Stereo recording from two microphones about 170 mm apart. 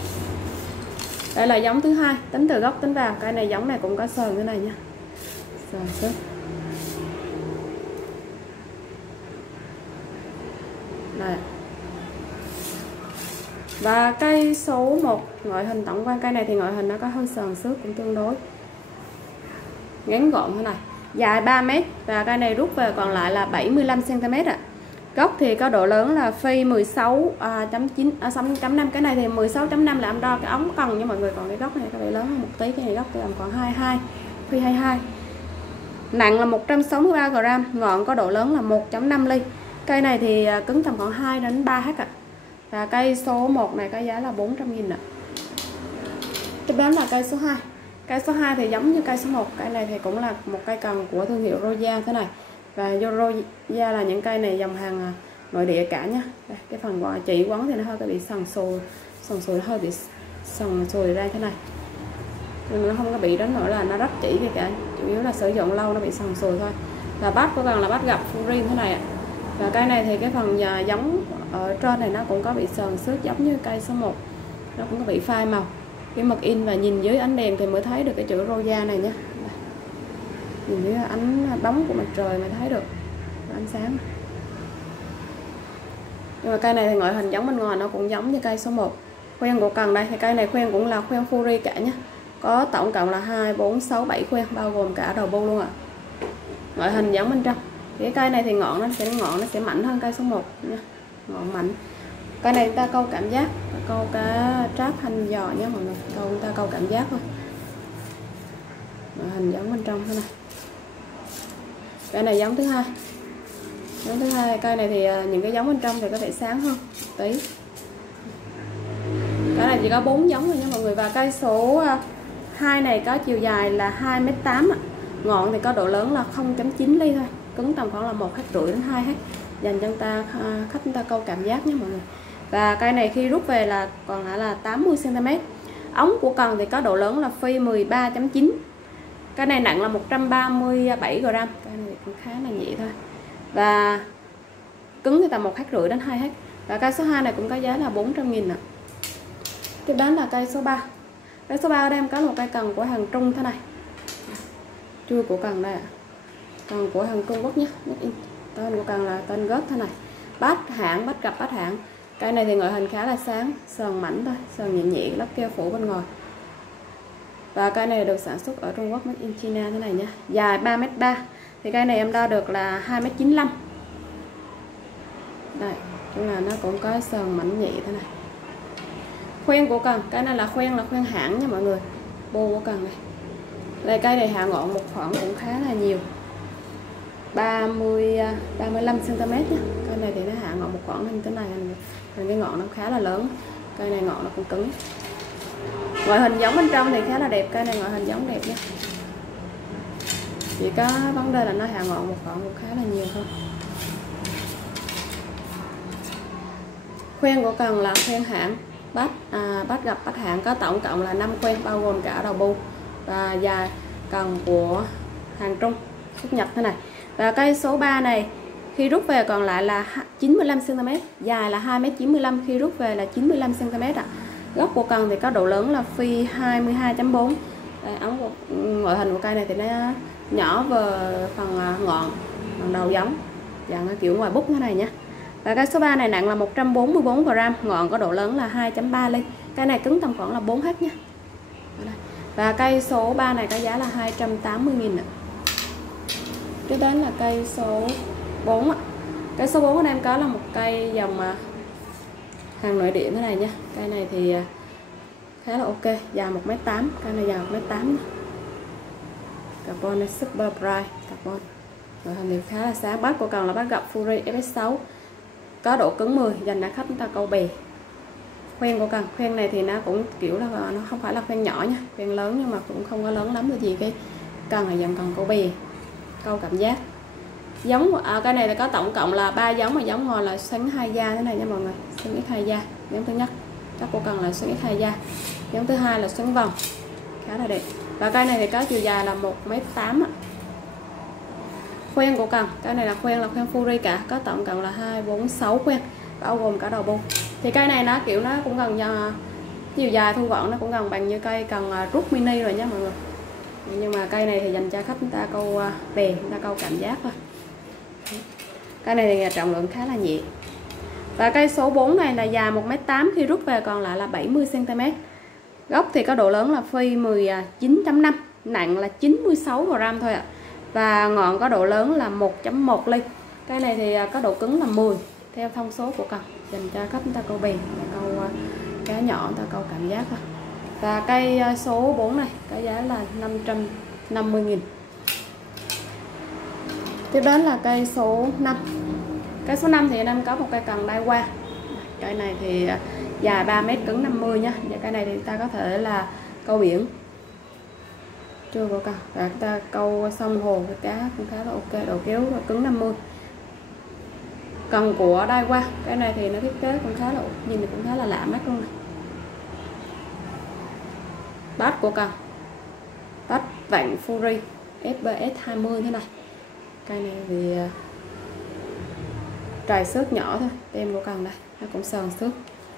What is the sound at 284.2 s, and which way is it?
A woman's voice, 25° left (ahead or behind).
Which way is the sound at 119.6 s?
25° left (ahead or behind).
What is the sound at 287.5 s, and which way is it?
A woman's voice, 20° left (ahead or behind).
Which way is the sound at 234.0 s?
15° left (ahead or behind).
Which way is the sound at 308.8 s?
Centre (ahead or behind).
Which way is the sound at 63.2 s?
20° left (ahead or behind).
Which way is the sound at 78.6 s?
20° left (ahead or behind).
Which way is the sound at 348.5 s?
20° left (ahead or behind).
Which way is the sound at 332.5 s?
20° left (ahead or behind).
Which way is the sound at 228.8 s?
20° left (ahead or behind).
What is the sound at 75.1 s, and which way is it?
A woman's voice, 30° left (ahead or behind).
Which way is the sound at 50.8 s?
20° left (ahead or behind).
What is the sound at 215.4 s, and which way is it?
A woman's voice, 15° left (ahead or behind).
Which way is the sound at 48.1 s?
10° left (ahead or behind).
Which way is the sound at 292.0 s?
25° left (ahead or behind).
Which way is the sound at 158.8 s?
15° left (ahead or behind).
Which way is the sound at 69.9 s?
20° left (ahead or behind).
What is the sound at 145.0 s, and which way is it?
A woman's voice, centre (ahead or behind).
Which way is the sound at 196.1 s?
15° left (ahead or behind).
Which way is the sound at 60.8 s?
15° left (ahead or behind).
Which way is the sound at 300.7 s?
5° left (ahead or behind).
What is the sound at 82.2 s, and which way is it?
A woman's voice, 25° left (ahead or behind).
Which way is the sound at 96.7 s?
Centre (ahead or behind).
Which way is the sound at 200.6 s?
20° left (ahead or behind).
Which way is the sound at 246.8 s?
30° right (ahead or behind).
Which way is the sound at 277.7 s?
25° left (ahead or behind).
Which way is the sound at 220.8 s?
10° left (ahead or behind).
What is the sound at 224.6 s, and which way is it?
A woman's voice, 25° left (ahead or behind).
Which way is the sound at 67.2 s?
20° left (ahead or behind).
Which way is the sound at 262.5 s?
20° left (ahead or behind).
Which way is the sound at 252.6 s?
20° left (ahead or behind).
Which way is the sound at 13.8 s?
15° left (ahead or behind).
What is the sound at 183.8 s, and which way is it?
A woman's voice, 30° left (ahead or behind).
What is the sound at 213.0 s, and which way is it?
A woman's voice, 20° left (ahead or behind).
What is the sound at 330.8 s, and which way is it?
A woman's voice, centre (ahead or behind).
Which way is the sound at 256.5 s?
10° left (ahead or behind).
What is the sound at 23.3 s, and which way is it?
A woman's voice, 5° left (ahead or behind).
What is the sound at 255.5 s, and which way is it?
A woman's voice, 15° left (ahead or behind).